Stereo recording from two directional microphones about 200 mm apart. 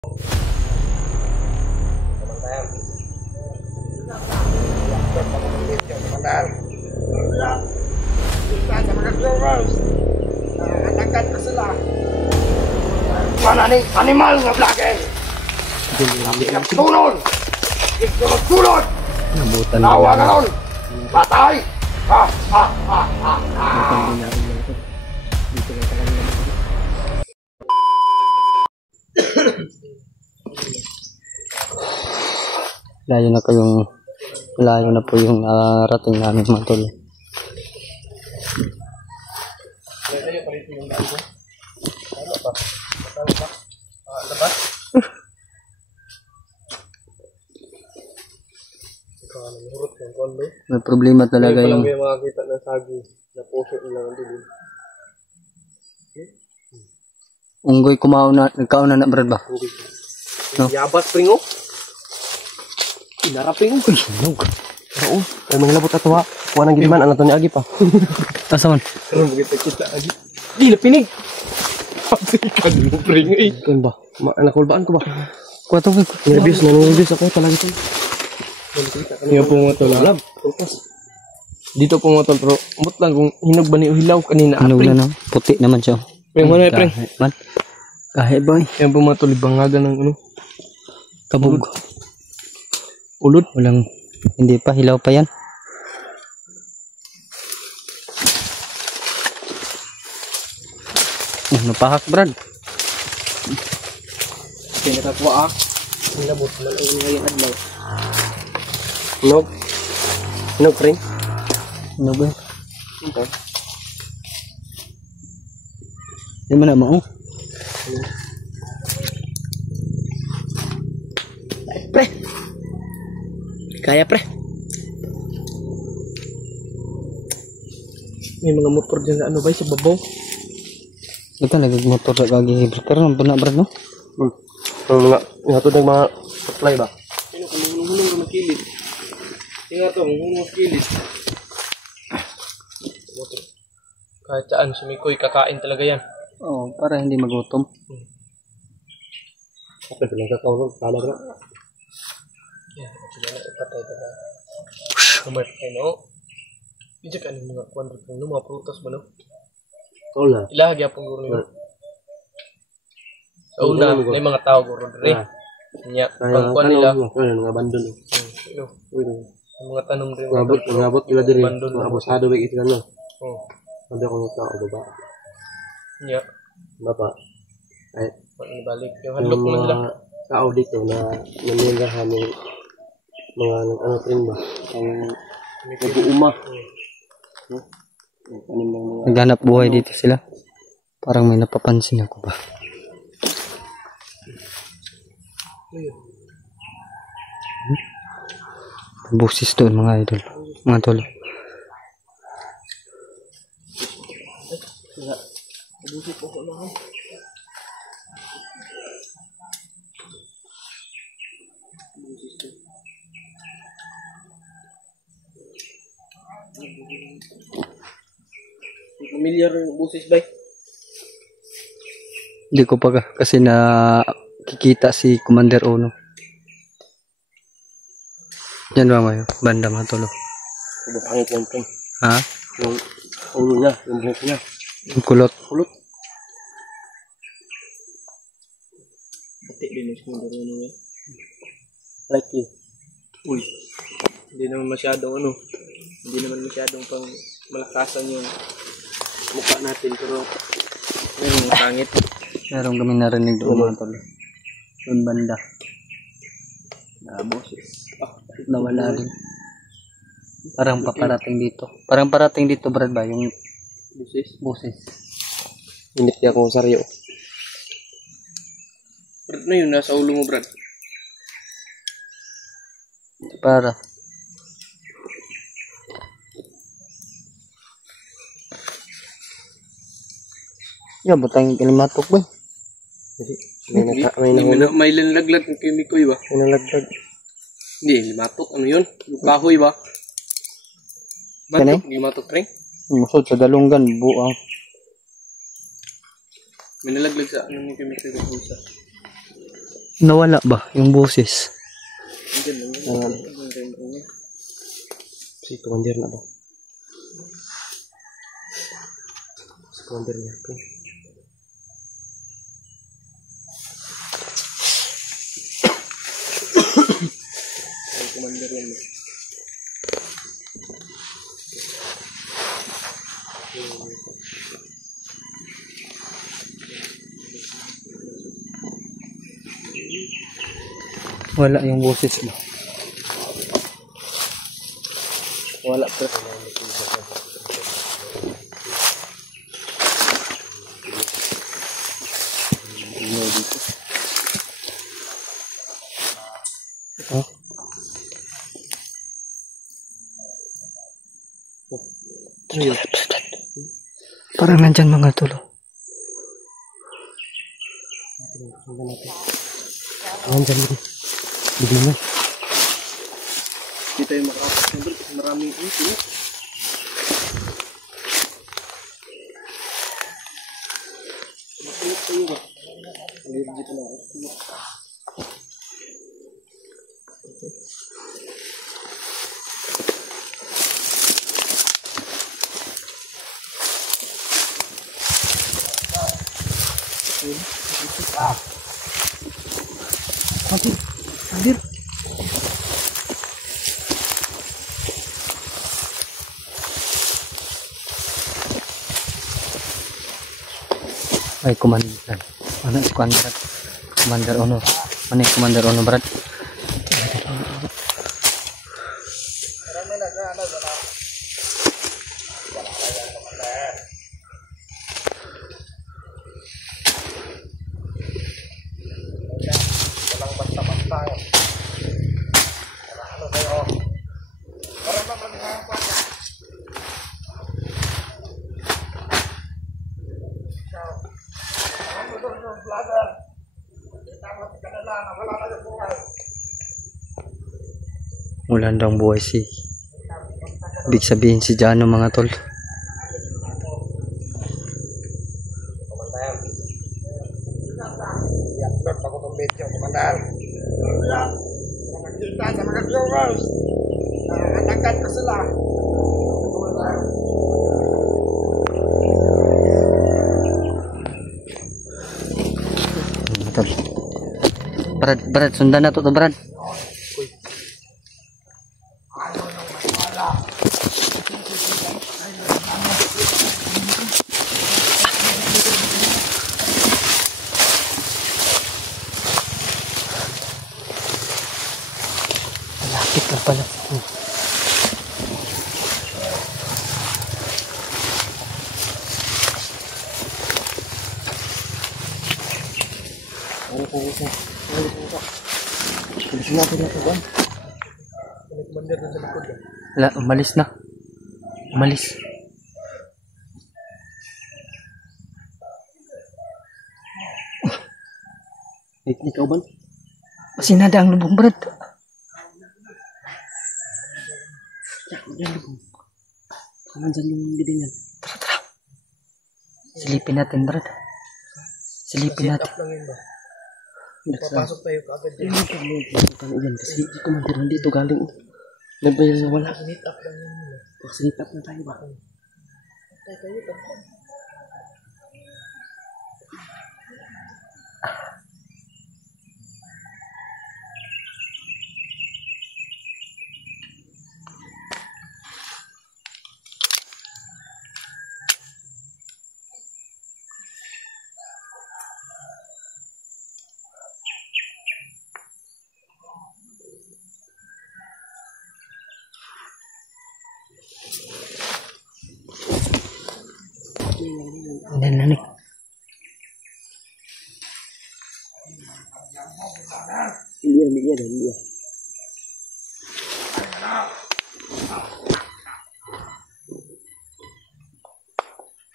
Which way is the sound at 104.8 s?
30° right (ahead or behind).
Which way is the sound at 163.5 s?
25° right (ahead or behind).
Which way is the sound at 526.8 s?
60° left (ahead or behind).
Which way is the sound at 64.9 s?
Centre (ahead or behind).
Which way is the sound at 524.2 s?
60° left (ahead or behind).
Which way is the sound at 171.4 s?
30° right (ahead or behind).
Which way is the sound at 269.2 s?
55° left (ahead or behind).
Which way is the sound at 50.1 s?
15° left (ahead or behind).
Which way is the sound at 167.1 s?
50° right (ahead or behind).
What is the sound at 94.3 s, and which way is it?
Speech, 15° right (ahead or behind).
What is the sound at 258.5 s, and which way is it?
Speech, centre (ahead or behind).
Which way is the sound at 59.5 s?
Centre (ahead or behind).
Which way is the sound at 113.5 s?
30° left (ahead or behind).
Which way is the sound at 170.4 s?
40° right (ahead or behind).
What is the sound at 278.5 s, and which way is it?
Music, 60° left (ahead or behind).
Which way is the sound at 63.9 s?
10° left (ahead or behind).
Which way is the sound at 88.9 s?
30° left (ahead or behind).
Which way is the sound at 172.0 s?
55° right (ahead or behind).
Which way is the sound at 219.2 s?
55° left (ahead or behind).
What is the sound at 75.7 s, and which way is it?
Speech, 15° right (ahead or behind).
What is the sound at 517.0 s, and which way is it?
Speech, 60° left (ahead or behind).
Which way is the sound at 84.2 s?
Centre (ahead or behind).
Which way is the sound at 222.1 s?
5° right (ahead or behind).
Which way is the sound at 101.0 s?
5° right (ahead or behind).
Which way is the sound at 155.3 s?
30° right (ahead or behind).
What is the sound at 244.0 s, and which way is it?
Speech, 35° left (ahead or behind).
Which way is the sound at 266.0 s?
45° left (ahead or behind).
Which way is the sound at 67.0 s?
15° right (ahead or behind).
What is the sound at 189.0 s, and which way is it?
Speech, 5° left (ahead or behind).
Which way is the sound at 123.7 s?
60° left (ahead or behind).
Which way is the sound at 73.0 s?
30° right (ahead or behind).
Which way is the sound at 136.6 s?
15° right (ahead or behind).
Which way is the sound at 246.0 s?
10° right (ahead or behind).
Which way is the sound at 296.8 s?
55° left (ahead or behind).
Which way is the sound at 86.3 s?
35° left (ahead or behind).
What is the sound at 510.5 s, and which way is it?
A woman's voice, centre (ahead or behind).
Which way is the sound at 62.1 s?
15° right (ahead or behind).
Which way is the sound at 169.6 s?
25° right (ahead or behind).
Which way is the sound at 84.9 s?
10° left (ahead or behind).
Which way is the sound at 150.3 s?
55° right (ahead or behind).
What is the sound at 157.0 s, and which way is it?
Speech, 30° right (ahead or behind).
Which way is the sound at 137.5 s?
25° right (ahead or behind).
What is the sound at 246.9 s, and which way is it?
Speech, 40° left (ahead or behind).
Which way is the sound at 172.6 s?
25° right (ahead or behind).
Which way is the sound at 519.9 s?
Centre (ahead or behind).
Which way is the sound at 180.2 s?
45° right (ahead or behind).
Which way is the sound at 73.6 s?
50° right (ahead or behind).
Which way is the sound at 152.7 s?
30° right (ahead or behind).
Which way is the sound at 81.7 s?
30° right (ahead or behind).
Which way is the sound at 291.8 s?
50° left (ahead or behind).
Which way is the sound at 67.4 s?
30° right (ahead or behind).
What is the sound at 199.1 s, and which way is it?
Speech, centre (ahead or behind).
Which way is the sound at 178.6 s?
25° right (ahead or behind).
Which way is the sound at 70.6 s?
20° right (ahead or behind).